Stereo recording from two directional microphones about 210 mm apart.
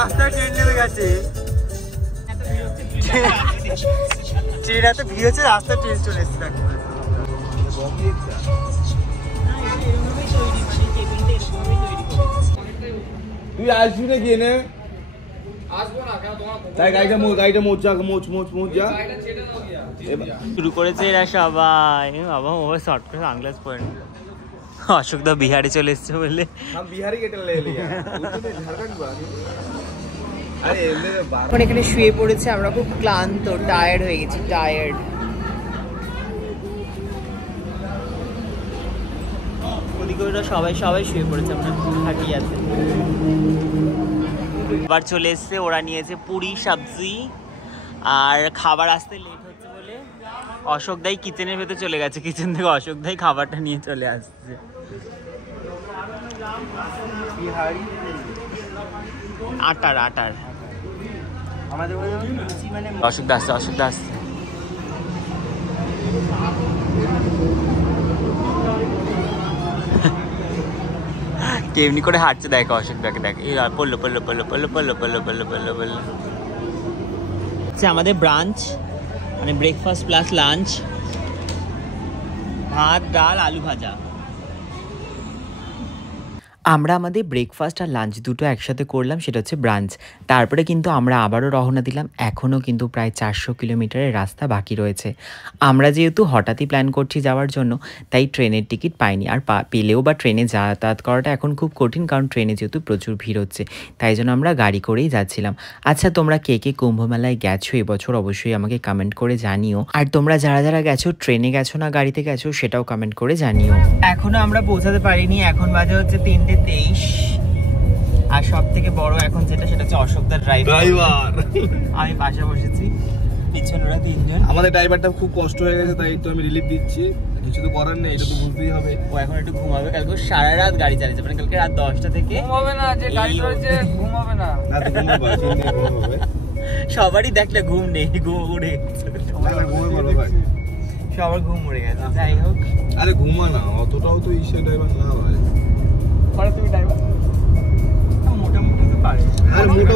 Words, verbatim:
রাস্তায় ট্রেন নেমে গেছে। ট্রেন এত ভিড় হচ্ছে, রাস্তায় ট্রেন চলে এসছে। দেখো তুই আসবি না গিয়ে নে? তাই গাড়িটা গাড়িটা মোচ যা মোচ মোচ মোচ যা শুরু করেছে এরা সবাই। বাবা ও শর্ট করে সানগ্লাস পরে অশোক দা বিহারে চলে এসছে বলে বিহারি এখন এখানে শুয়ে পড়েছে। আমরা খুব ক্লান্ত, টায়ার্ড হয়ে গেছি, টায়ার্ড। ওদিকে ওরা সবাই সবাই শুয়ে পড়েছে, আমরা থাকি আছে। এবার চলে এসছে, ওরা নিয়েছে পুরি সবজি আর খাবার আসতে লেট হচ্ছে বলে অশোক দাই কিচেনের ভেতরে চলে গেছে। কিচেন থেকে অশোক দাই খাবারটা নিয়ে চলে আসছে। আটার আটার আমাদের অশোক দা আসছে, অশোক দা আসছে। কেমনি করে হাঁটছে দেখো অশোক দাকে, দেখ পড়লো পড়লো পড়লো পড়লো পড়লো পড়লো পড়লো পড়লো পড়লো। আমাদের ব্রাঞ্চ মানে ব্রেকফাস্ট প্লাস লাঞ্চ, ভাত ডাল আলু ভাজা। আমরা আমাদের ব্রেকফাস্ট আর লাঞ্চ দুটো একসাথে করলাম, সেটা হচ্ছে ব্রাঞ্চ। তারপরে কিন্তু আমরা আবারও রওনা দিলাম। এখনও কিন্তু প্রায় চারশো কিলোমিটারের রাস্তা বাকি রয়েছে। আমরা যেহেতু হঠাৎই প্ল্যান করছি যাওয়ার জন্য, তাই ট্রেনের টিকিট পাইনি। আর পেলেও বা ট্রেনে যাতায়াত করাটা এখন খুব কঠিন, কারণ ট্রেনে যেহেতু প্রচুর ভিড় হচ্ছে, তাই জন্য আমরা গাড়ি করেই যাচ্ছিলাম। আচ্ছা, তোমরা কে কে কুম্ভ মেলায় গেছো এবছর অবশ্যই আমাকে কমেন্ট করে জানিও। আর তোমরা যারা যারা গেছো, ট্রেনে গেছো না গাড়িতে গেছো, সেটাও কমেন্ট করে জানিও। এখনও আমরা পৌঁছাতে পারিনি, এখন বাজে হচ্ছে তিনটে তেইশ। আর সব থেকে বড় এখন যেটা, সেটা হচ্ছে অশোকদার ড্রাইভার। আমি পাশে বসেছি, পিছনে ওরা তিনজন। আমাদের ড্রাইভারটা খুব কষ্ট হয়ে গেছে, তাই একটু আমি রিলিফ দিচ্ছি। কিছু তো করার নেই, এটা তো বুঝতেই হবে। ও এখন একটু ঘুমাবে, কালকে সারা রাত গাড়ি চালিয়েছে, মানে কালকে রাত দশটা থেকে ঘুমাবে না। যে গাড়ি চলছে ঘুমাবে না, না তো ঘুমাবে। সবারই দেখলে ঘুম নেই, ঘুম উড়ে গেছে, সবার ঘুম উড়ে গেছে। যাই হোক, আরে ঘুমা না, অতটাও তো ইসে ড্রাইভার না ভাই। তুমি ড্রাইভার মোটামুটি তো পারে।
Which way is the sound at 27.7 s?
15° left (ahead or behind).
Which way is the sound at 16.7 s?
40° left (ahead or behind).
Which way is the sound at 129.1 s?
20° right (ahead or behind).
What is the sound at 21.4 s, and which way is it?
Speech, 30° left (ahead or behind).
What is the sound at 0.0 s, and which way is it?
Music, centre (ahead or behind).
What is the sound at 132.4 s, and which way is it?
Speech, 5° right (ahead or behind).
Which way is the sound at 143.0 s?
25° left (ahead or behind).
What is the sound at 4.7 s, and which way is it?
Speech, 10° left (ahead or behind).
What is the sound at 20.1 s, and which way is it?
Speech, 30° left (ahead or behind).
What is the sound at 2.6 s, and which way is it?
Music, 10° left (ahead or behind).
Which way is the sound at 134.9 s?
20° right (ahead or behind).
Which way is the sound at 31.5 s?
5° right (ahead or behind).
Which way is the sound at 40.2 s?
5° left (ahead or behind).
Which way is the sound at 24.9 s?
25° left (ahead or behind).